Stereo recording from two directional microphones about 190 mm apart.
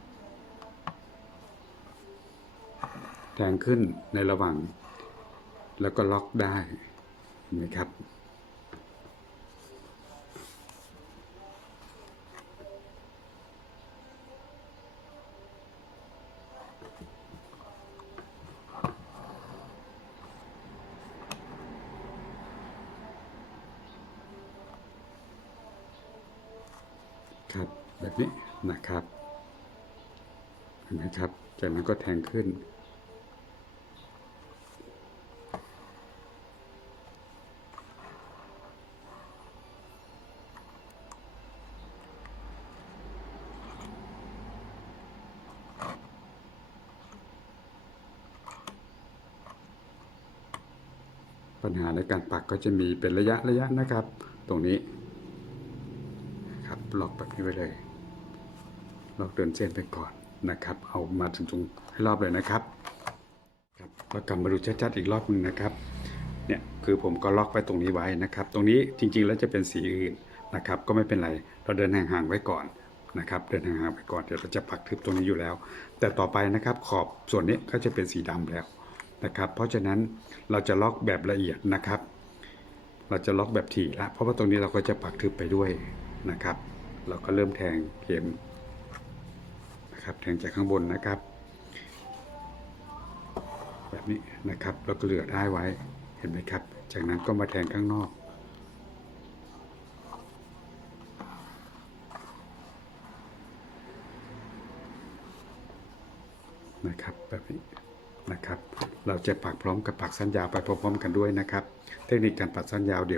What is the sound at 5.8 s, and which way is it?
Speech, 25° left (ahead or behind).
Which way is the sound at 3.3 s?
20° left (ahead or behind).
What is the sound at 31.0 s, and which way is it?
Speech, 20° left (ahead or behind).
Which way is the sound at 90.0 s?
10° left (ahead or behind).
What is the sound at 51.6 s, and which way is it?
Speech, 25° left (ahead or behind).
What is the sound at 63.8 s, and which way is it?
Speech, 10° left (ahead or behind).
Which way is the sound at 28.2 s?
20° left (ahead or behind).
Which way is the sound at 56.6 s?
20° left (ahead or behind).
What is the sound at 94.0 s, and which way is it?
Speech, 15° left (ahead or behind).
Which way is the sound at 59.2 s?
20° left (ahead or behind).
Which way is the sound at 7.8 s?
25° left (ahead or behind).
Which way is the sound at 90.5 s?
10° left (ahead or behind).